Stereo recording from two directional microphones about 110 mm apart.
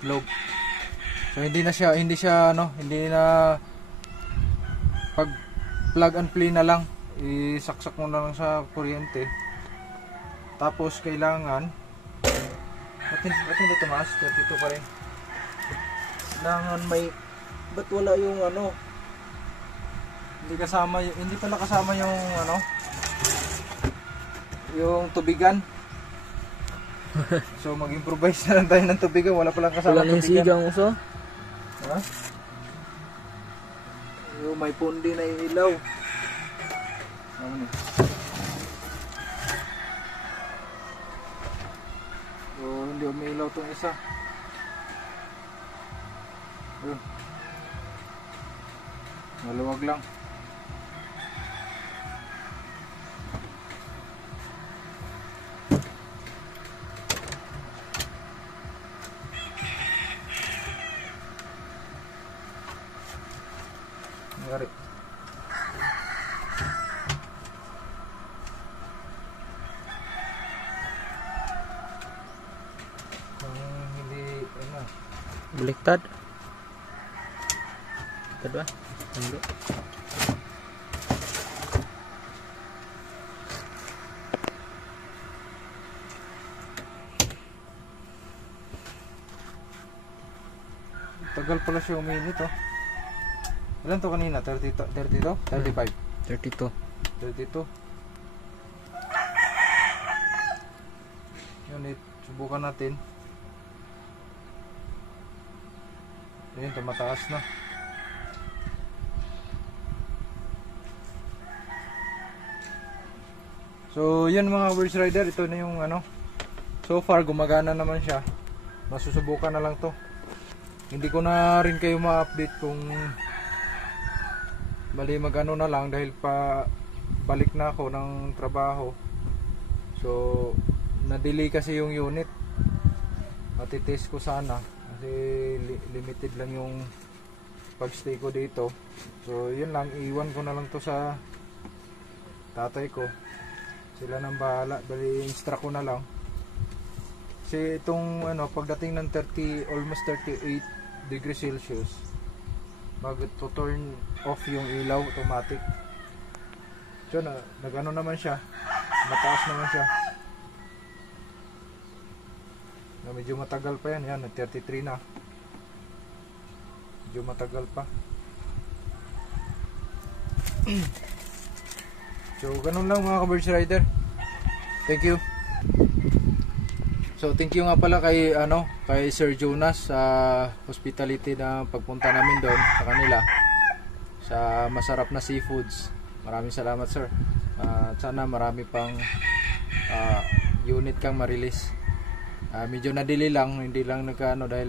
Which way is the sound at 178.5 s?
5° left (ahead or behind).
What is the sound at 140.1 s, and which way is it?
Speech, 25° left (ahead or behind).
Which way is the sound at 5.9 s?
40° left (ahead or behind).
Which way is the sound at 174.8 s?
35° left (ahead or behind).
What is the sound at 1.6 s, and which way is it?
Speech, 35° left (ahead or behind).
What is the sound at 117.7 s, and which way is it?
Speech, 25° left (ahead or behind).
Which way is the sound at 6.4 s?
25° left (ahead or behind).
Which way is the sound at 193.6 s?
20° left (ahead or behind).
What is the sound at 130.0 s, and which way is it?
Speech, 15° left (ahead or behind).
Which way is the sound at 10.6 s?
25° left (ahead or behind).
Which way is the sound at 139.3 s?
15° left (ahead or behind).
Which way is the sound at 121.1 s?
15° left (ahead or behind).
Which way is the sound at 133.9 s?
15° left (ahead or behind).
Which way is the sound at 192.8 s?
Centre (ahead or behind).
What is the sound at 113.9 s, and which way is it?
Speech, 30° left (ahead or behind).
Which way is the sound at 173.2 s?
25° left (ahead or behind).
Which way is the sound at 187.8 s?
15° left (ahead or behind).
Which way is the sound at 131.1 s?
25° left (ahead or behind).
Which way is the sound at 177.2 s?
50° left (ahead or behind).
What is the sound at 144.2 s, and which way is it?
Speech, 25° left (ahead or behind).